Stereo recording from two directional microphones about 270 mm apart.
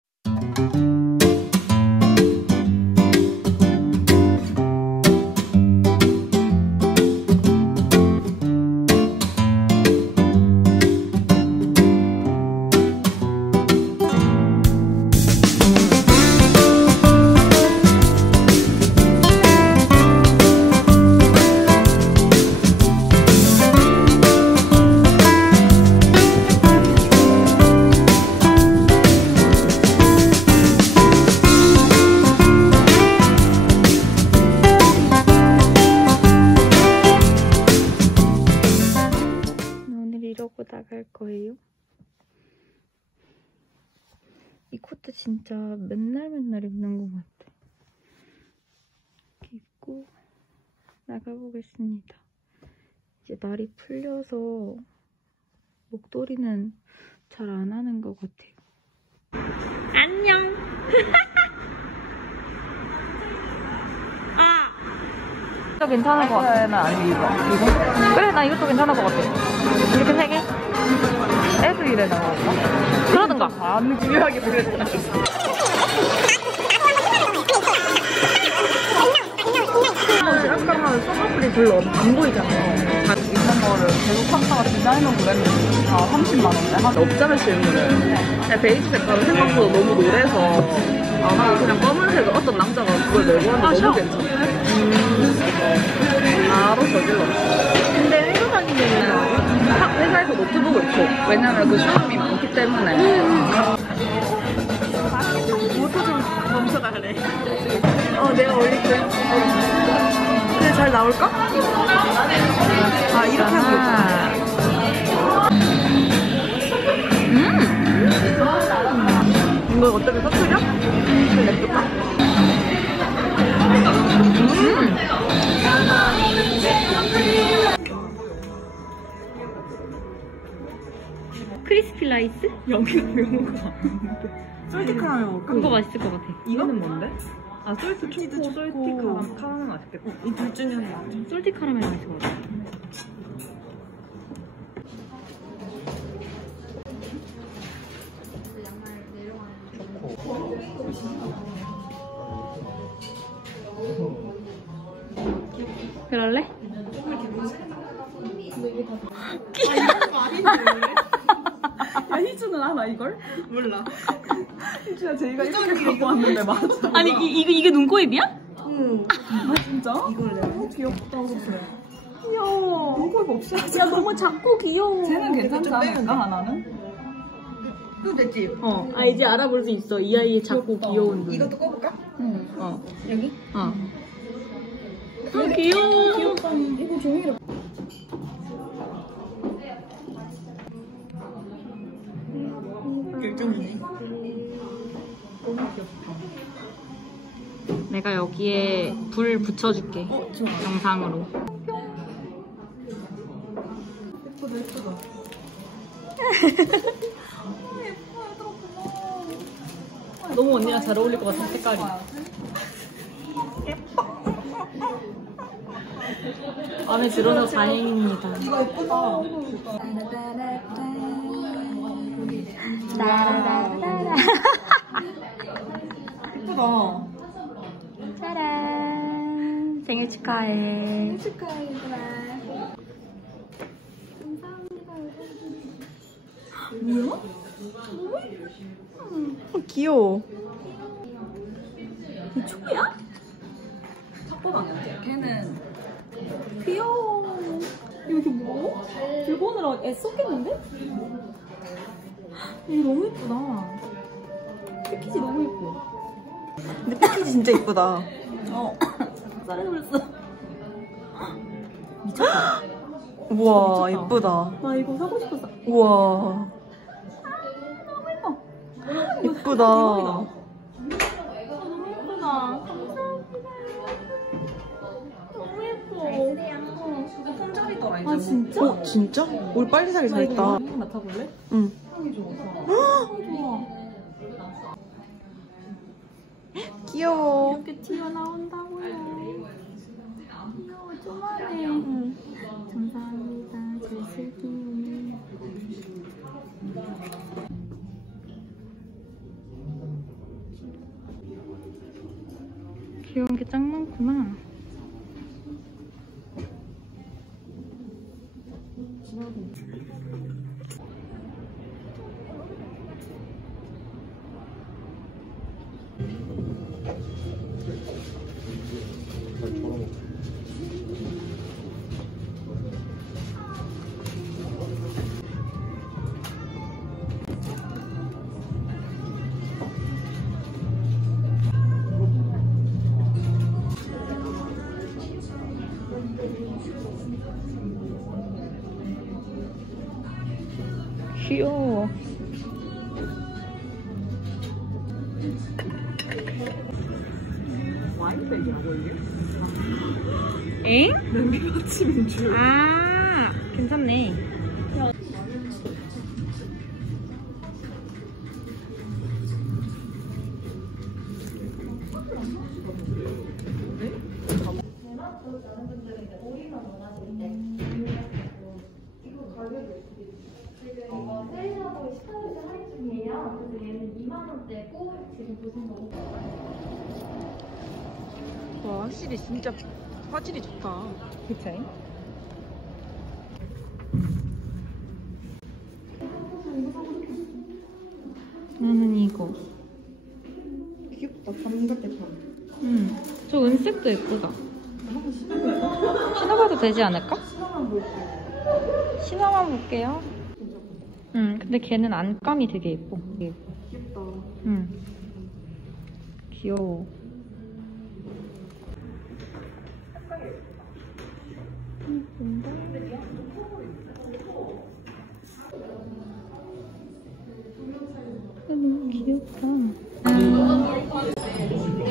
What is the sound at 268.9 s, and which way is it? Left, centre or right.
Chuckle, centre.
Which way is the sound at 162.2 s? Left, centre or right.
Centre.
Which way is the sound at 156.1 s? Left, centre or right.
Centre.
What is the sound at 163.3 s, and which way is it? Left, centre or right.
Speech, right.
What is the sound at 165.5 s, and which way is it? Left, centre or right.
Speech, right.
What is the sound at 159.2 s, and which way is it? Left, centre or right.
Chuckle, centre.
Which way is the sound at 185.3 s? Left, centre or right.
Centre.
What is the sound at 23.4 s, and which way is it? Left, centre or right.
Music, centre.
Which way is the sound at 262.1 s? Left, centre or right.
Centre.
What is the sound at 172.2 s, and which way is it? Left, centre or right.
A woman's voice, centre.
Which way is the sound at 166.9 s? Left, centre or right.
Centre.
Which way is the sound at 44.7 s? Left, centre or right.
Centre.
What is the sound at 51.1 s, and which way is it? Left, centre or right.
Speech, centre.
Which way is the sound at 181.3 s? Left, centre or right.
Right.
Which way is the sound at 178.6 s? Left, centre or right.
Centre.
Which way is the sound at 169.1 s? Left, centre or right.
Centre.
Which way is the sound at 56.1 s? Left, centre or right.
Centre.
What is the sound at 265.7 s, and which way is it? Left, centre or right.
A woman's voice, centre.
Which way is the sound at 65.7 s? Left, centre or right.
Centre.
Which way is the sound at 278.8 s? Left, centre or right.
Centre.